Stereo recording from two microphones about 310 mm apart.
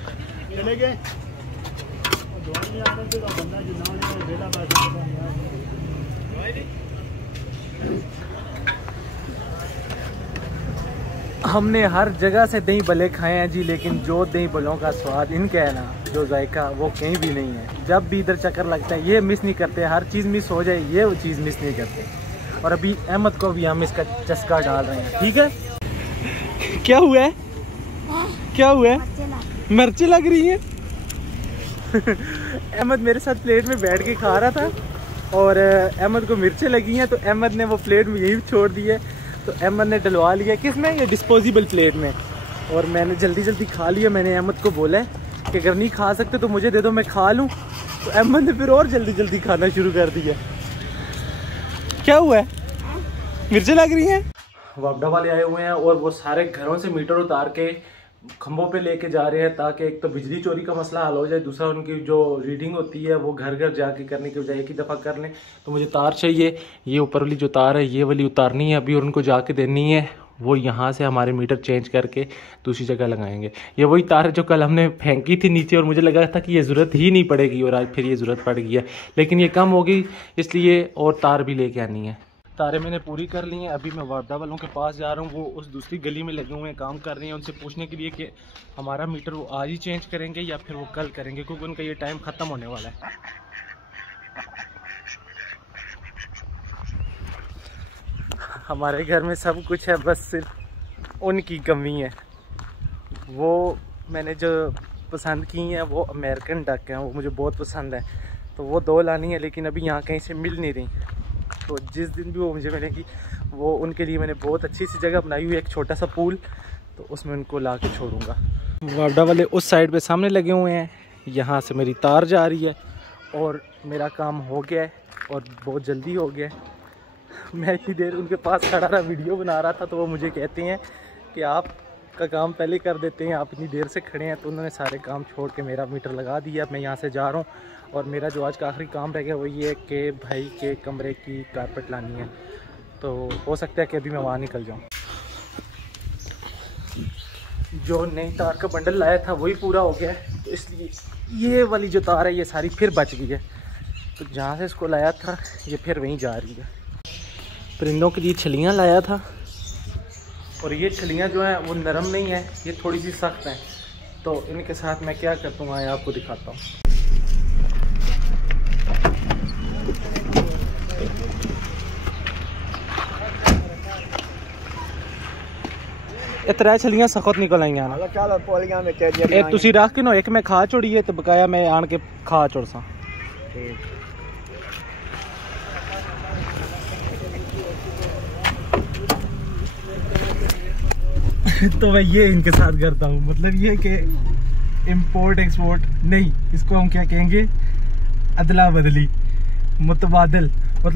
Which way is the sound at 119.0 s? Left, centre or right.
Centre.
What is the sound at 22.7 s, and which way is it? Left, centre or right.
Speech, centre.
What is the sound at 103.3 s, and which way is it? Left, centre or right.
Speech, centre.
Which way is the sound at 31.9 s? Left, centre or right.
Centre.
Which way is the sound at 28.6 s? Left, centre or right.
Centre.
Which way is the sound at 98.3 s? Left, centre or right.
Centre.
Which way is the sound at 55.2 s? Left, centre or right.
Centre.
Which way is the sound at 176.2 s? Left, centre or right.
Centre.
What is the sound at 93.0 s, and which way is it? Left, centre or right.
Duck, centre.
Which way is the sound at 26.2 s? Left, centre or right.
Centre.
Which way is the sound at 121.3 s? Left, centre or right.
Centre.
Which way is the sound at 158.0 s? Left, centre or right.
Centre.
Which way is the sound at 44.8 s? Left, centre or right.
Centre.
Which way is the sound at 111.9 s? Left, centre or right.
Centre.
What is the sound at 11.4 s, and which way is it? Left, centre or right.
Speech, centre.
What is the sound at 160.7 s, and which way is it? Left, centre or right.
Speech, centre.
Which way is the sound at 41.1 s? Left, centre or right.
Right.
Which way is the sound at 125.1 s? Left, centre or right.
Centre.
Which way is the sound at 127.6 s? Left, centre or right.
Centre.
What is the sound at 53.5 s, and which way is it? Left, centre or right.
A man's voice, centre.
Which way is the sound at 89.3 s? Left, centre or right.
Centre.